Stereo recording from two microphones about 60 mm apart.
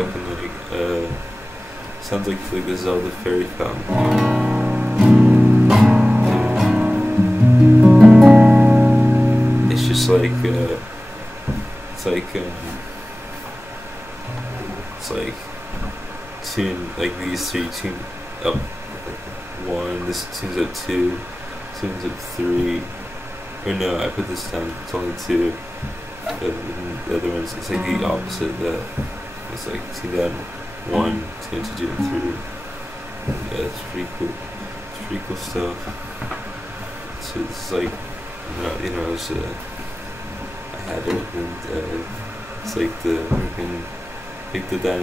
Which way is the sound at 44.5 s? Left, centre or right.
Centre.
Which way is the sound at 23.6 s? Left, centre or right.
Centre.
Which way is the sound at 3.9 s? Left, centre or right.
Centre.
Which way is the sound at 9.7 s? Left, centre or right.
Centre.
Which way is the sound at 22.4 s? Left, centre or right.
Right.